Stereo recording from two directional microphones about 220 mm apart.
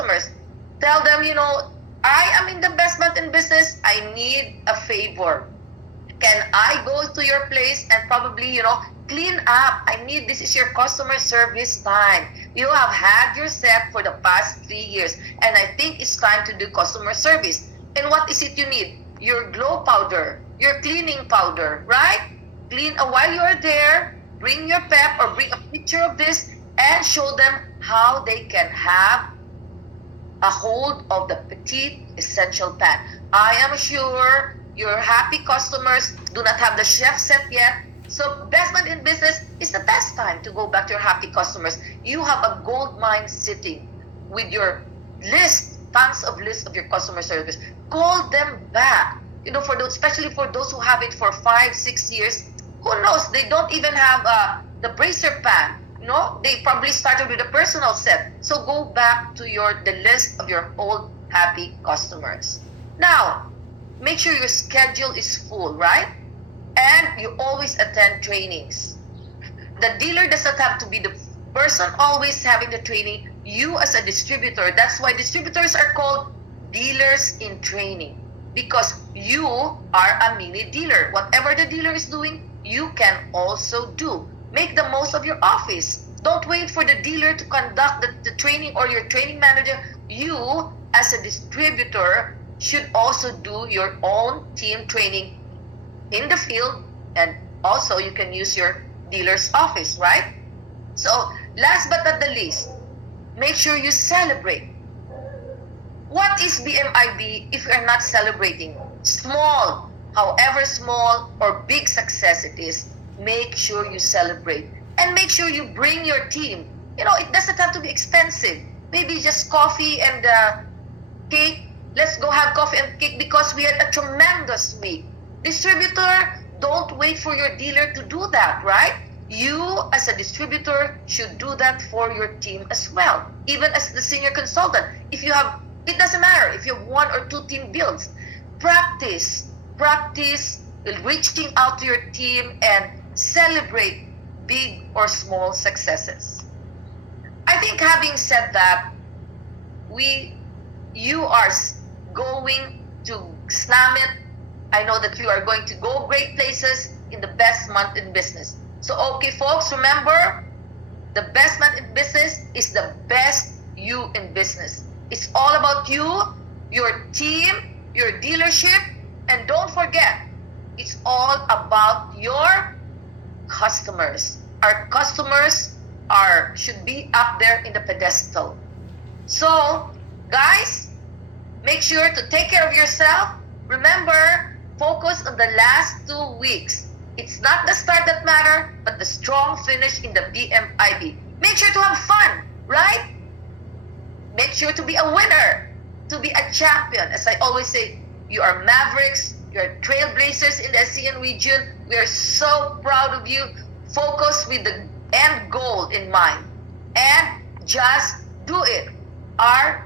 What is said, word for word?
customers. Tell them, you know, I am in the investment in business. I need a favor. Can I go to your place and probably, you know, clean up? I need, this is your customer service time. You have had your set for the past three years, and I think it's time to do customer service. And what is it you need? Your glow powder, your cleaning powder, right? Clean uh, while you're there, bring your pep or bring a picture of this and show them how they can have a hold of the Petite Essential Pan. I am sure your happy customers do not have the chef set yet. So investment in business is the best time to go back to your happy customers. You have a gold mine sitting with your list, tons of lists of your customer service. Call them back. You know, for those, especially for those who have it for five, six years, who knows? They don't even have uh, the bracer pan. You know, they probably started with a personal set. So go back to your the list of your old happy customers. Now, make sure your schedule is full, right? And you always attend trainings. The dealer does not have to be the person always having the training. You as a distributor, that's why distributors are called dealers in training. Because you are a mini dealer. Whatever the dealer is doing, you can also do. Make the most of your office. Don't wait for the dealer to conduct the, the training or your training manager. You, as a distributor, should also do your own team training in the field, and also you can use your dealer's office, right? So, last but not the least, make sure you celebrate. What is B M I B if you are not celebrating? Small, however small or big success it is, make sure you celebrate. And make sure you bring your team. You know, it doesn't have to be expensive. Maybe just coffee and uh, cake. Let's go have coffee and cake because we had a tremendous week. Distributor, don't wait for your dealer to do that, right? You, as a distributor, should do that for your team as well. Even as the senior consultant. If you have, it doesn't matter if you have one or two team builds. Practice, practice reaching out to your team and celebrate big or small successes. I think having said that, we, you are going to slam it. I know that you are going to go great places in the best month in business. So, okay, folks, remember, the best month in business is the best you in business. It's all about you, your team, your dealership, and don't forget, it's all about your customers. Our customers are should be up there in the pedestal. So, guys, make sure to take care of yourself. Remember, focus on the last two weeks. It's not the start that matter, but the strong finish in the B M I B. Make sure to have fun, right? Make sure to be a winner, to be a champion. As I always say, you are mavericks, you are trailblazers in the ASEAN region. We are so proud of you. Focus with the end goal in mind and just do it. Our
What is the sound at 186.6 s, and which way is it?
A woman's voice, 20° right (ahead or behind).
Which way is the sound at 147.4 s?
20° right (ahead or behind).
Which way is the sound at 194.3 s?
20° right (ahead or behind).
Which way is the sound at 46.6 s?
20° right (ahead or behind).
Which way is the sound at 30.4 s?
20° right (ahead or behind).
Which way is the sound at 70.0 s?
20° right (ahead or behind).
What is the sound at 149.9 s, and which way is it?
A woman's voice, 20° right (ahead or behind).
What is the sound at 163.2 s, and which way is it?
A woman's voice, 20° right (ahead or behind).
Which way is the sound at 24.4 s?
20° right (ahead or behind).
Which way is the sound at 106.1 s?
20° right (ahead or behind).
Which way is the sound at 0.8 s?
20° right (ahead or behind).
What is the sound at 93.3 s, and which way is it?
A woman's voice, 20° right (ahead or behind).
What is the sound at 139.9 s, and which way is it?
A woman's voice, 20° right (ahead or behind).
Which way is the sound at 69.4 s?
20° right (ahead or behind).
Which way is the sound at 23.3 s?
20° right (ahead or behind).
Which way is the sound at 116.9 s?
20° right (ahead or behind).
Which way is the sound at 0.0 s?
20° right (ahead or behind).